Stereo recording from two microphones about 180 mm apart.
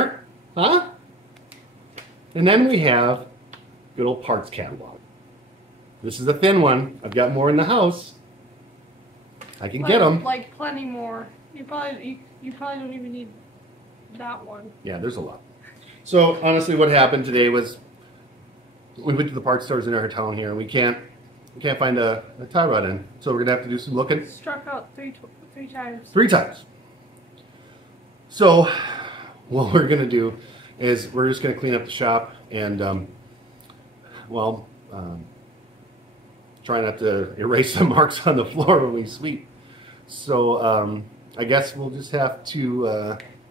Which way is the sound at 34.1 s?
25° right (ahead or behind).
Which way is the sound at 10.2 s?
10° left (ahead or behind).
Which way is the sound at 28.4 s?
25° right (ahead or behind).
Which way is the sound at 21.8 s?
25° right (ahead or behind).